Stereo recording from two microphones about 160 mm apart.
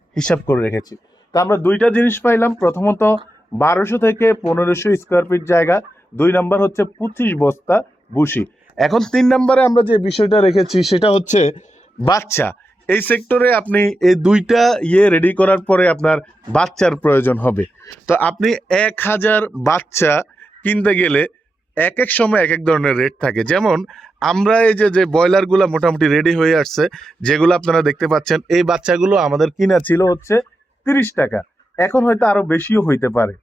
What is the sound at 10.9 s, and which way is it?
Speech, 35° left (ahead or behind).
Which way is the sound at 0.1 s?
5° left (ahead or behind).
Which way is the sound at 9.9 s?
35° left (ahead or behind).